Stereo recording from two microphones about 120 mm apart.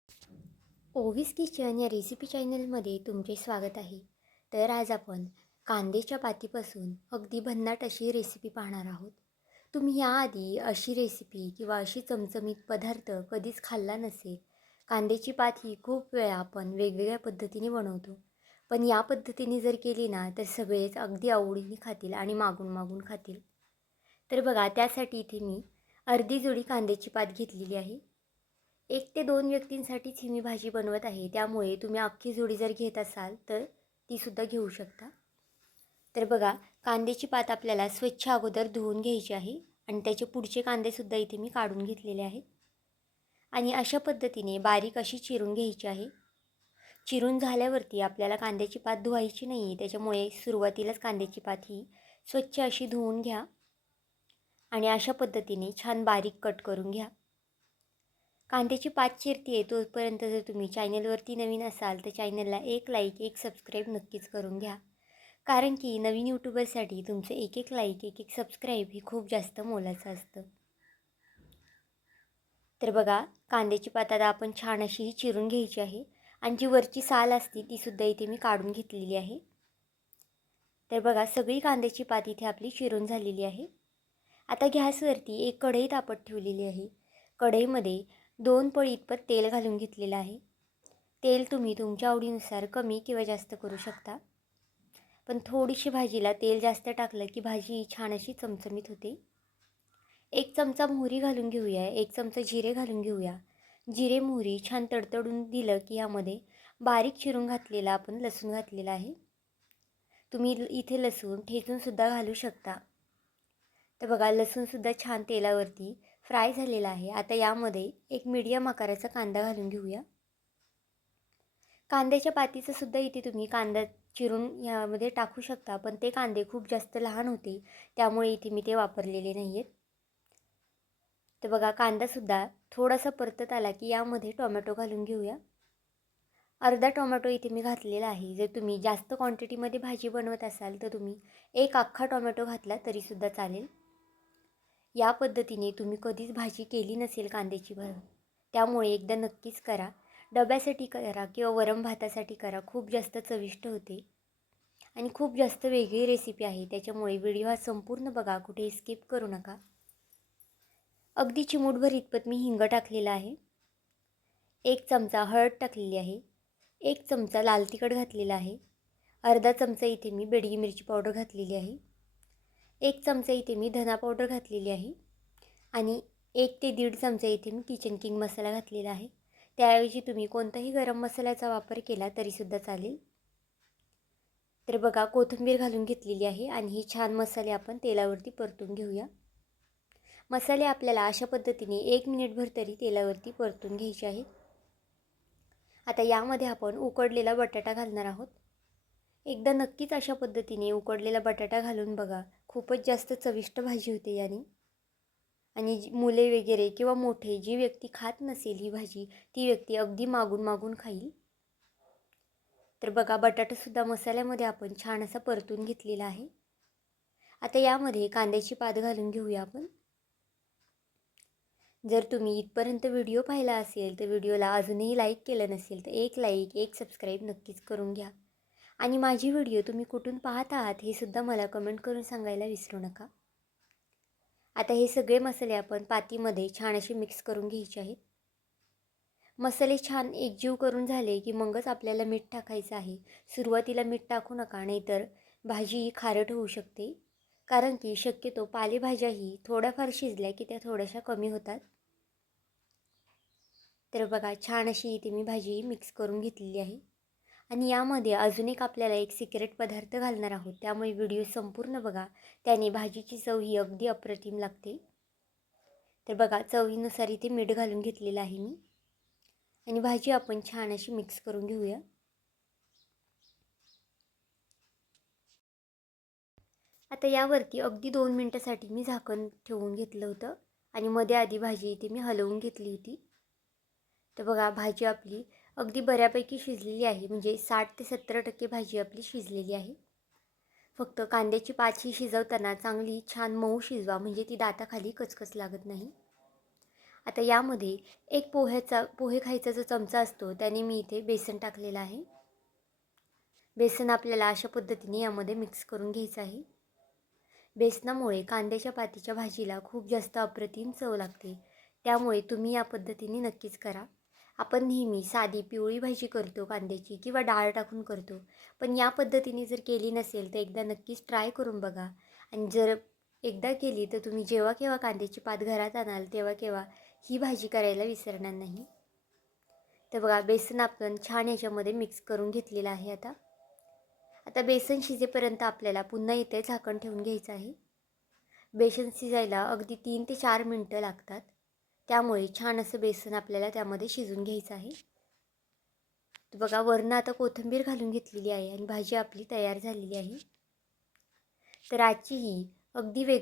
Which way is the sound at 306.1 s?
25° left (ahead or behind).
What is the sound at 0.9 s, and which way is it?
A woman's voice, 25° left (ahead or behind).